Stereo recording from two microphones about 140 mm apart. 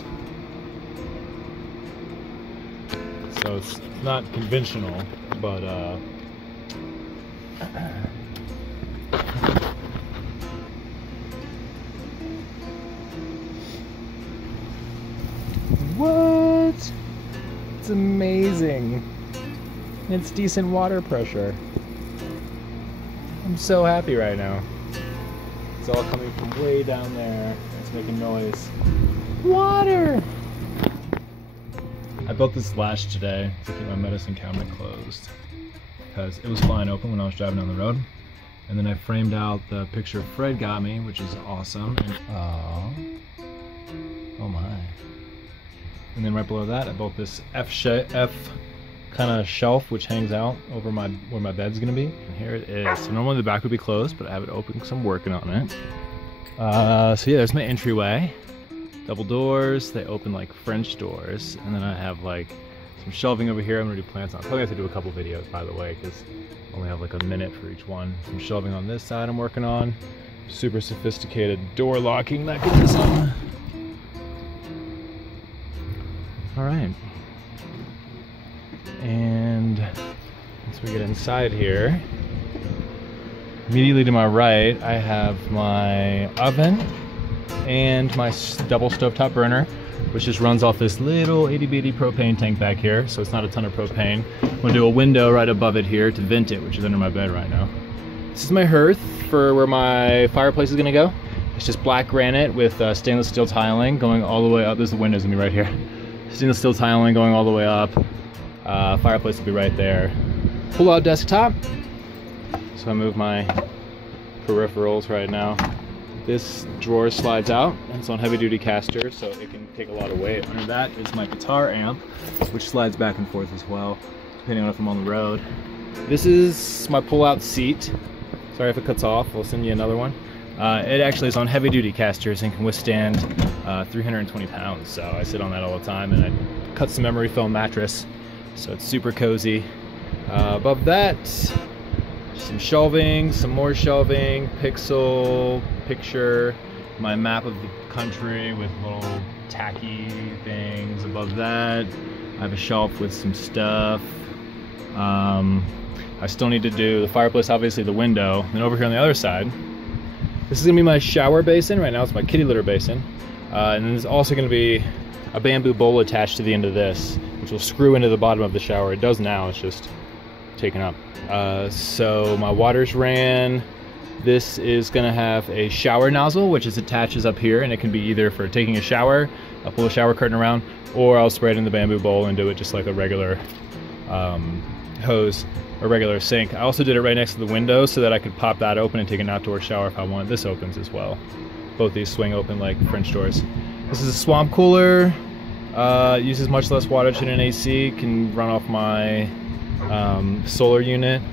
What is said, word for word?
So it's not conventional, but uh, what? It's amazing. It's decent water pressure. I'm so happy right now. It's all coming from way down there. It's making noise. Water! I built this latch today to keep my medicine cabinet closed because it was flying open when I was driving down the road. And then I framed out the picture Fred got me, which is awesome. And, aww. Oh my. And then right below that, I built this F, F kind of shelf which hangs out over my where my bed's gonna be. And here it is. So normally the back would be closed, but I have it open because I'm working on it. Uh, so yeah, there's my entryway. Double doors, they open like French doors, and then I have like some shelving over here. I'm gonna do plants on. I probably have to do a couple videos, by the way, because I only have like a minute for each one. Some shelving on this side I'm working on. Super sophisticated door locking mechanism. All right. And once we get inside here, immediately to my right, I have my oven and my double stovetop burner, which just runs off this little itty bitty propane tank back here, so it's not a ton of propane. I'm gonna do a window right above it here to vent it, which is under my bed right now. This is my hearth for where my fireplace is gonna go. It's just black granite with uh, stainless steel tiling going all the way up. There's the windows gonna be right here. Stainless steel tiling going all the way up. Uh, fireplace will be right there. Pull-out desktop. So I move my peripherals right now. This drawer slides out, and it's on heavy-duty caster, so it can take a lot of weight. Under that is my guitar amp, which slides back and forth as well, depending on if I'm on the road. This is my pull-out seat. Sorry if it cuts off, I'll send you another one. Uh, it actually is on heavy-duty casters and can withstand uh, three hundred twenty pounds, so I sit on that all the time, and I cut some memory foam mattress, so it's super cozy. Uh, above that, some shelving, some more shelving, pixel, picture, my map of the country with little tacky things. Above that, I have a shelf with some stuff. Um, I still need to do the fireplace, obviously the window. And over here on the other side, this is gonna be my shower basin. Right now it's my kitty litter basin. Uh, and then there's also gonna be a bamboo bowl attached to the end of this, which will screw into the bottom of the shower. It does now, it's just taken up. Uh, so my water's ran. This is gonna have a shower nozzle, which is attaches up here, and it can be either for taking a shower, I'll pull a shower curtain around, or I'll spray it in the bamboo bowl and do it just like a regular um, hose or regular sink. I also did it right next to the window so that I could pop that open and take an outdoor shower if I wanted. This opens as well. Both these swing open like French doors. This is a swamp cooler. Uh, uses much less wattage than an A C. Can run off my um, solar unit.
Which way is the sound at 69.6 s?
5° left (ahead or behind).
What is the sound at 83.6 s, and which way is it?
Speech, centre (ahead or behind).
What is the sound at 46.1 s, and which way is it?
Speech, centre (ahead or behind).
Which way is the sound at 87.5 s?
Centre (ahead or behind).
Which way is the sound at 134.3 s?
Centre (ahead or behind).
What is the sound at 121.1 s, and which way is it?
Speech, 35° left (ahead or behind).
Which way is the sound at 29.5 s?
Centre (ahead or behind).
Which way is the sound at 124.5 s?
25° left (ahead or behind).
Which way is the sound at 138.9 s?
Centre (ahead or behind).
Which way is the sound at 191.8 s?
Centre (ahead or behind).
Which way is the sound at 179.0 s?
5° right (ahead or behind).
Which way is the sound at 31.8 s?
5° right (ahead or behind).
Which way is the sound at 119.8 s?
15° left (ahead or behind).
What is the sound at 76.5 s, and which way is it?
Speech, centre (ahead or behind).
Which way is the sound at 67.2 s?
Centre (ahead or behind).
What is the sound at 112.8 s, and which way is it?
Speech, 5° left (ahead or behind).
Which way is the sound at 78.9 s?
Centre (ahead or behind).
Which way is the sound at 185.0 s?
5° right (ahead or behind).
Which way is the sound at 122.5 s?
20° left (ahead or behind).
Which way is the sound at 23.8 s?
5° right (ahead or behind).